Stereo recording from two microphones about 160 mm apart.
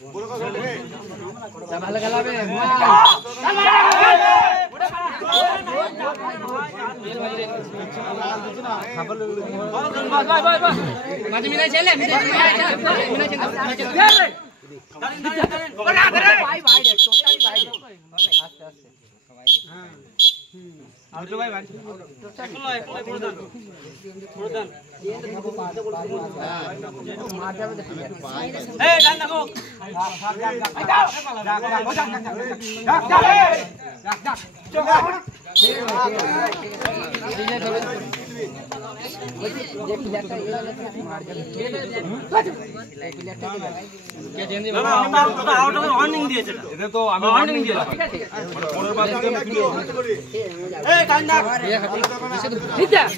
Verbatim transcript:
तो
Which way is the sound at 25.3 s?
35° left (ahead or behind).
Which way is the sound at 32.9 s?
5° left (ahead or behind).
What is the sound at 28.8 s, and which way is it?
Speech, centre (ahead or behind).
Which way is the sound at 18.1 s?
55° left (ahead or behind).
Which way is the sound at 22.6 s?
5° left (ahead or behind).